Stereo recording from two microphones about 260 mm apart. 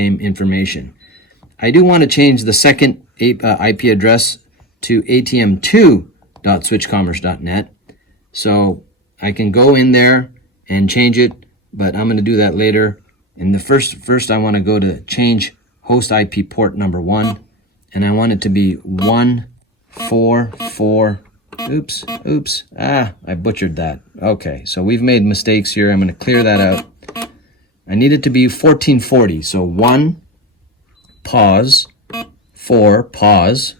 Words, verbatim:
information. I do want to change the second I P address to A T M two dot switch commerce dot net. So I can go in there and change it, but I'm going to do that later. And the first, first I want to go to change host I P port number one, and I want it to be one four four. Oops, oops, ah, I butchered that. Okay, so we've made mistakes here. I'm going to clear that out. I need it to be fourteen forty. So one, pause, four, pause,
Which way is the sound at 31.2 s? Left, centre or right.
Left.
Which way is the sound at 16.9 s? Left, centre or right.
Left.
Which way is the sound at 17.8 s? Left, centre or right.
Left.